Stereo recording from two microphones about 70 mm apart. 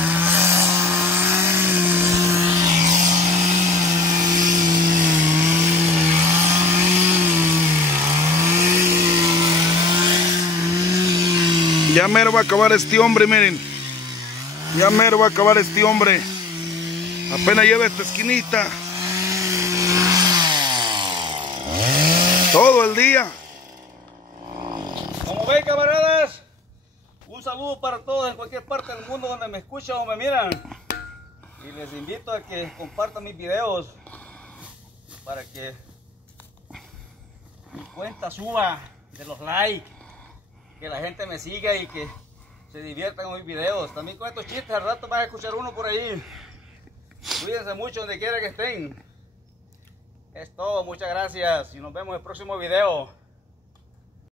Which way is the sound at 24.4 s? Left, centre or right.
Right.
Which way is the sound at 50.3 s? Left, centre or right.
Right.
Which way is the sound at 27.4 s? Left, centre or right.
Right.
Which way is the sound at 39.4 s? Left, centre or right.
Right.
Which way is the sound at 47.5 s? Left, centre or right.
Right.